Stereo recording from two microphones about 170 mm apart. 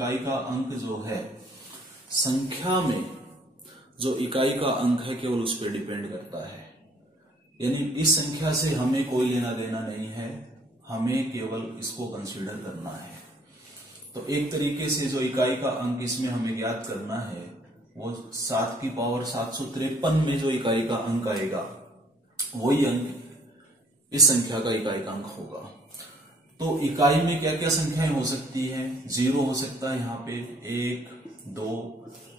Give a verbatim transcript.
इकाई का अंक जो है संख्या में जो इकाई का अंक है केवल उस पर डिपेंड करता है, यानी इस संख्या से हमें कोई लेना देना नहीं है, हमें केवल इसको कंसीडर करना है। तो एक तरीके से जो इकाई का अंक इसमें हमें ज्ञात करना है वो सात की पावर सात सौ तिरपन में जो इकाई का अंक आएगा वही अंक इस संख्या का इकाई का अंक होगा। तो इकाई में क्या क्या संख्याएं हो सकती हैं? जीरो हो सकता है यहाँ पे, एक, दो,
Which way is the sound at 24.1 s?
25° right (ahead or behind).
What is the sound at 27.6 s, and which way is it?
A man's voice, 20° right (ahead or behind).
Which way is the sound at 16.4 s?
20° right (ahead or behind).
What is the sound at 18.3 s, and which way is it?
A man's voice, 20° right (ahead or behind).